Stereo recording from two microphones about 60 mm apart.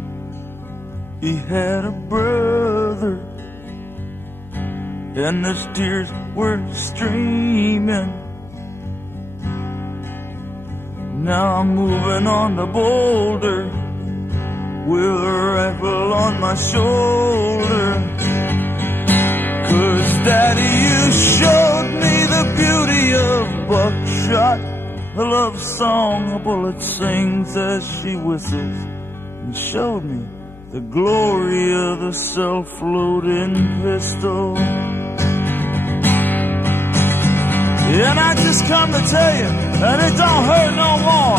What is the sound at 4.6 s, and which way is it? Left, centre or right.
Music, left.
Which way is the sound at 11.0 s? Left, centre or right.
Left.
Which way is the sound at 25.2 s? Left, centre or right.
Left.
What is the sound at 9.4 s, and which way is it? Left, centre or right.
Music, left.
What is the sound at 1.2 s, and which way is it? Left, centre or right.
Music, left.